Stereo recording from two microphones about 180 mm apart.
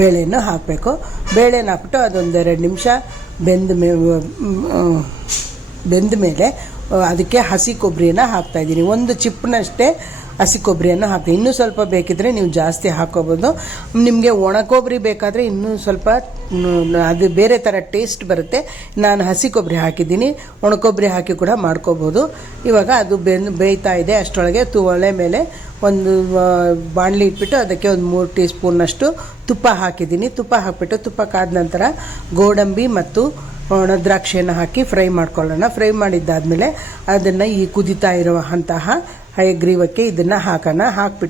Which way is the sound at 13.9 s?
Centre (ahead or behind).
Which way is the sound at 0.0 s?
15° right (ahead or behind).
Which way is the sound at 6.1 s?
15° right (ahead or behind).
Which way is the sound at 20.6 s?
10° right (ahead or behind).